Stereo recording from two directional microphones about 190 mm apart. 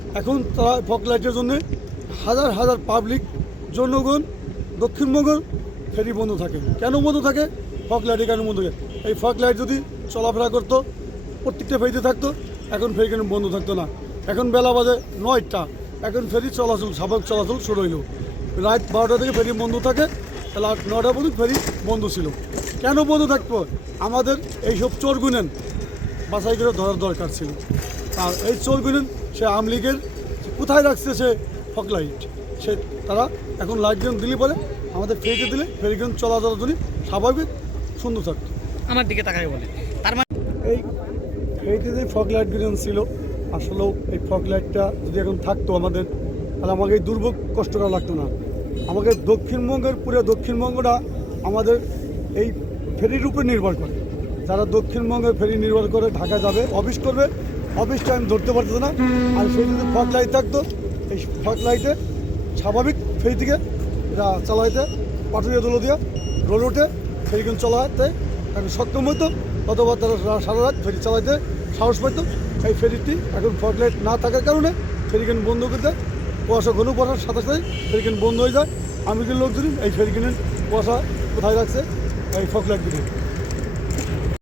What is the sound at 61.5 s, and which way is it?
Speech, 35° right (ahead or behind).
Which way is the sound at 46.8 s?
35° right (ahead or behind).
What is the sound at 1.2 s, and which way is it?
A man's voice, 30° right (ahead or behind).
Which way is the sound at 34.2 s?
35° right (ahead or behind).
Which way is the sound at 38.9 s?
70° right (ahead or behind).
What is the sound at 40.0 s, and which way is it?
Speech, 55° right (ahead or behind).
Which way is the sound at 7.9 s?
10° right (ahead or behind).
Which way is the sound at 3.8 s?
30° right (ahead or behind).